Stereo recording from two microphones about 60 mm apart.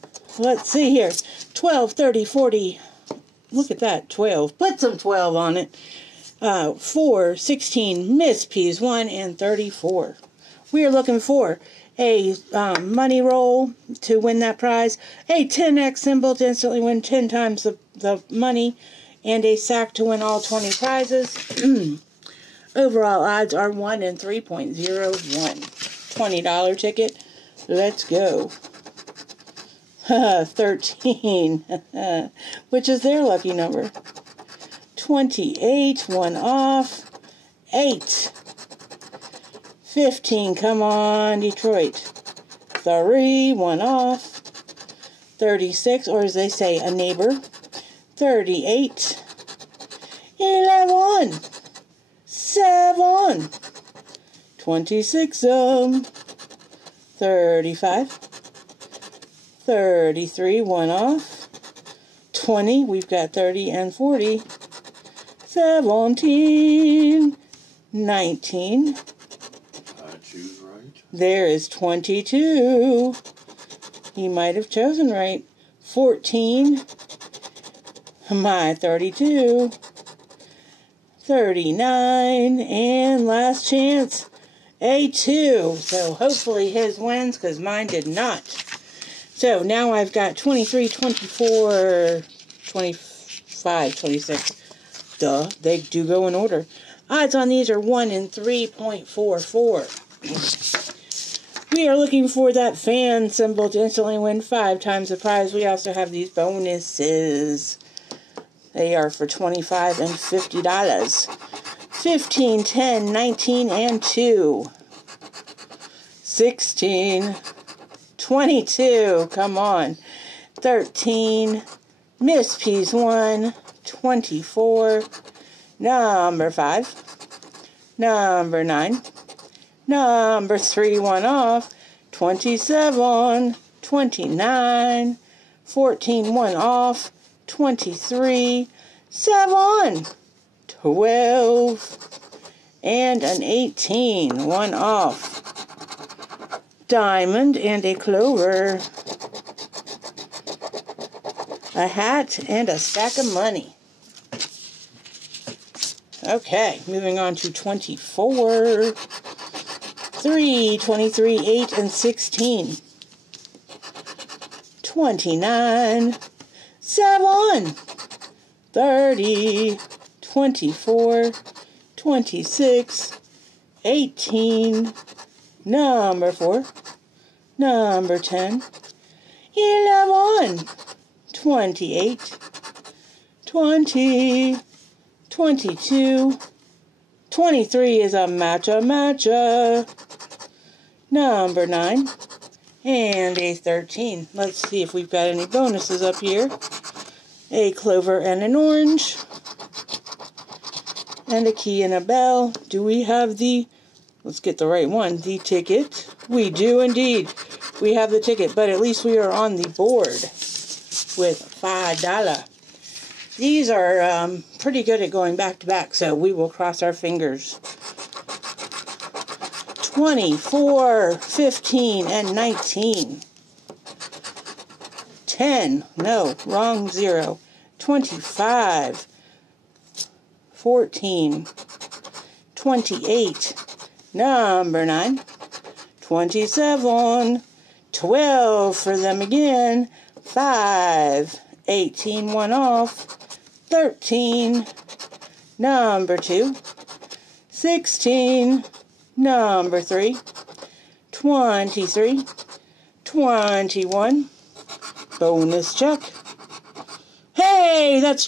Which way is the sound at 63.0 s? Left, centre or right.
Right.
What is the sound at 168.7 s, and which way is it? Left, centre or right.
Music, right.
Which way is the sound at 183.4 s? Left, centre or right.
Right.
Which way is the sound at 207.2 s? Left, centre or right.
Centre.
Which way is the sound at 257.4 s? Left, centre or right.
Centre.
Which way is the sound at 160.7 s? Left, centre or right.
Right.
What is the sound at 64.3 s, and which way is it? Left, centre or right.
Scratch, centre.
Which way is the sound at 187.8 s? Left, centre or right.
Right.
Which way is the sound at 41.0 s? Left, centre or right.
Right.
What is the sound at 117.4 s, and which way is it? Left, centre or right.
Scratch, centre.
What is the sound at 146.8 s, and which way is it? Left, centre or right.
Speech, right.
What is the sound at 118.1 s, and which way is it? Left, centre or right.
Speech, centre.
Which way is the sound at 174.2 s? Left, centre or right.
Centre.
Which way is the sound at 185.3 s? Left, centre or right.
Right.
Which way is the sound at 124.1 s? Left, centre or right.
Centre.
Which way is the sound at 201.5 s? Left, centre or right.
Centre.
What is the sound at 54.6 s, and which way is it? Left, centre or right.
Speech, right.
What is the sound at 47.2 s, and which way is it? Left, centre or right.
Speech, left.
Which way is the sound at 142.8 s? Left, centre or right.
Centre.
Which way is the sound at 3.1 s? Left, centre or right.
Centre.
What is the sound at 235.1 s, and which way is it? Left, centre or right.
Scratch, centre.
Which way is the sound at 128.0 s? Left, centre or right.
Right.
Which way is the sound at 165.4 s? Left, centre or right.
Right.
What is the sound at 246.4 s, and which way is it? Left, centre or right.
Scratch, centre.